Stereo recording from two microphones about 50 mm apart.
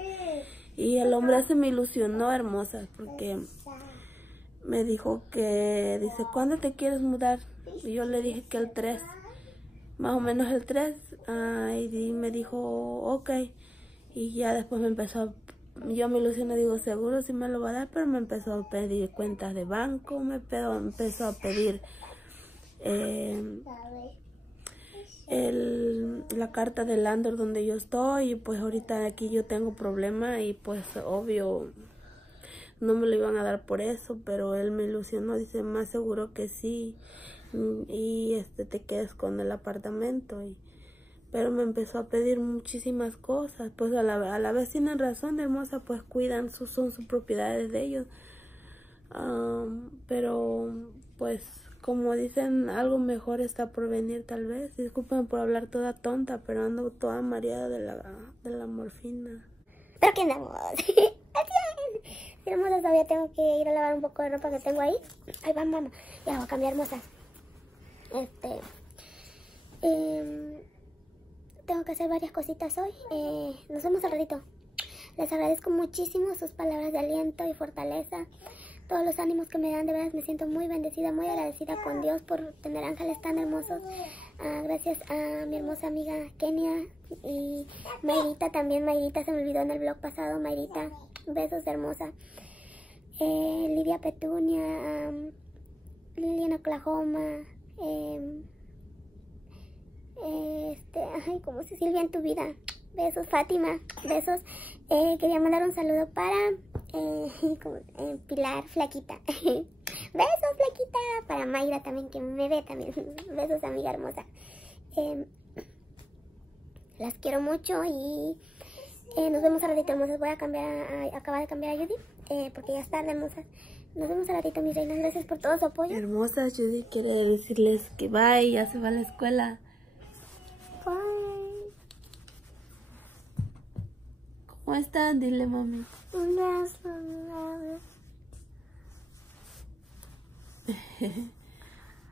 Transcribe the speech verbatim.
Y el hombre se me ilusionó, hermosa, porque me dijo que, dice, ¿cuándo te quieres mudar? Y yo le dije que el tres, más o menos el tres. Ah, y me dijo, ok. Y ya después me empezó, yo me ilusioné, digo, seguro sí me lo va a dar, pero me empezó a pedir cuentas de banco, me empezó a pedir eh, el, la carta del landlord donde yo estoy. Y pues ahorita aquí yo tengo problema y pues obvio no me lo iban a dar por eso, pero él me ilusionó, dice, más seguro que sí, y este te quedes con el apartamento. Y pero me empezó a pedir muchísimas cosas. Pues a la, a la vez tienen razón, hermosa, pues cuidan, sus, son sus propiedades de ellos. Um, pero pues como dicen, algo mejor está por venir tal vez. Disculpen por hablar toda tonta, pero ando toda mareada de la, de la morfina. ¿Pero qué andamos? Hermosa, todavía tengo que ir a lavar un poco de ropa que tengo ahí. Ahí vamos, vamos. Ya voy a cambiar, hermosa. Este... Eh, Tengo que hacer varias cositas hoy. Eh, nos vemos al ratito. Les agradezco muchísimo sus palabras de aliento y fortaleza. Todos los ánimos que me dan, de verdad me siento muy bendecida, muy agradecida con Dios por tener ángeles tan hermosos. Uh, gracias a mi hermosa amiga Kenia y Mayrita también. Mayrita se me olvidó en el vlog pasado. Mayrita, besos, hermosa. Eh, Lidia Petunia, um, Liliana Oklahoma. Eh, Este, ay, como si Silvia en tu vida. Besos, Fátima, besos. Eh, quería mandar un saludo para eh, como, eh, Pilar Flaquita. Besos, Flaquita. Para Mayra también, que me ve también. Besos, amiga hermosa. Eh, las quiero mucho y eh, nos vemos a ratito, hermosas. Voy a cambiar, a, a acabar de cambiar a Judy, eh, porque ya es tarde, hermosas. Nos vemos a ratito, mis reinas. Gracias por todo su apoyo. Hermosas, Judy quiere decirles que bye, ya se va a la escuela. Bye. ¿Cómo están? Dile, mami.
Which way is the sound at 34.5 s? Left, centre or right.
Right.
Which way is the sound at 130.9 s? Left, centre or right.
Right.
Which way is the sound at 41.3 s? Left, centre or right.
Right.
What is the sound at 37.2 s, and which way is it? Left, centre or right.
Speech, right.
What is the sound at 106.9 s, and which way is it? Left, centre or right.
A child's voice, right.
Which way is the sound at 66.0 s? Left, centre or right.
Right.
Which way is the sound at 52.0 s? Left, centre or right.
Right.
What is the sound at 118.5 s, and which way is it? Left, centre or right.
A child's voice, right.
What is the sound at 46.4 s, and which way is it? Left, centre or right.
Speech, right.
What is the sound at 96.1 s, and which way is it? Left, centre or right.
A child's voice, right.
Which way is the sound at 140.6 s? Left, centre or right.
Left.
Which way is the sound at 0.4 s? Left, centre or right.
Right.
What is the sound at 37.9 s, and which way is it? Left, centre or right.
Speech, right.